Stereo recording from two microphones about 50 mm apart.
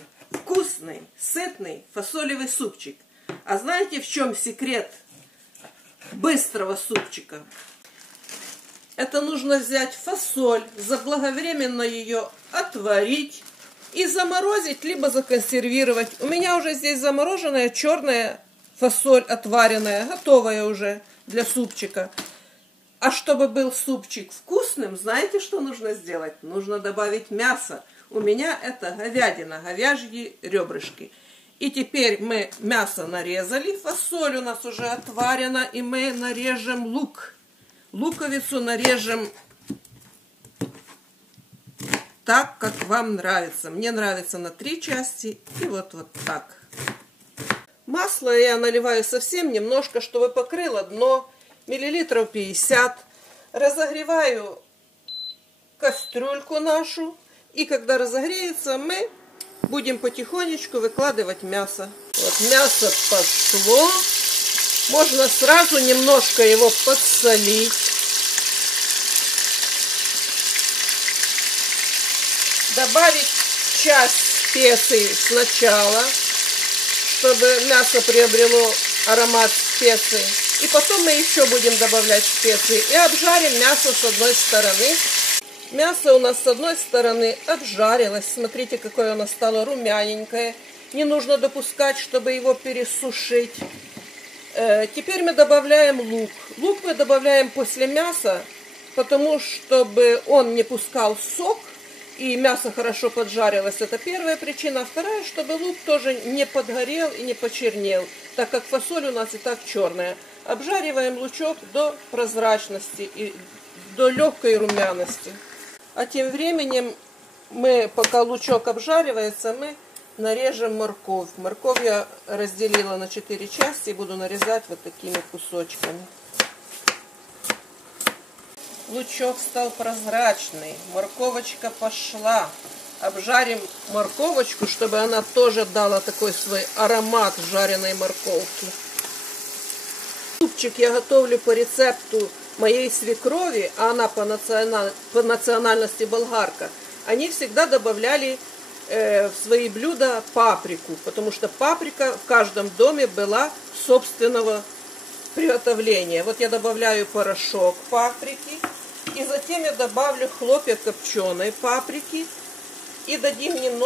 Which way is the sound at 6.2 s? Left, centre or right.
Centre.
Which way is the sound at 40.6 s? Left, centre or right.
Centre.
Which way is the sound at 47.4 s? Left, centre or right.
Centre.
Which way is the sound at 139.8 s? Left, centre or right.
Centre.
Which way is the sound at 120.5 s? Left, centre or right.
Centre.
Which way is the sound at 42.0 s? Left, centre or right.
Centre.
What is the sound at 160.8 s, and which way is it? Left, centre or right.
Speech, left.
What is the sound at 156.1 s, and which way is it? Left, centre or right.
Speech, centre.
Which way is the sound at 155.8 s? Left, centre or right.
Centre.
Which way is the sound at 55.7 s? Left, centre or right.
Centre.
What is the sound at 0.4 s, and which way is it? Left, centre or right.
Speech, centre.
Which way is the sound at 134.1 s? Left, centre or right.
Centre.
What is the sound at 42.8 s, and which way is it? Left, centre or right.
Speech, centre.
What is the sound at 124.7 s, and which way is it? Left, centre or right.
Speech, left.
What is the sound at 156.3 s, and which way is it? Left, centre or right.
Speech, centre.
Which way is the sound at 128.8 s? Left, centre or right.
Centre.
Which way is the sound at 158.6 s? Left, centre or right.
Centre.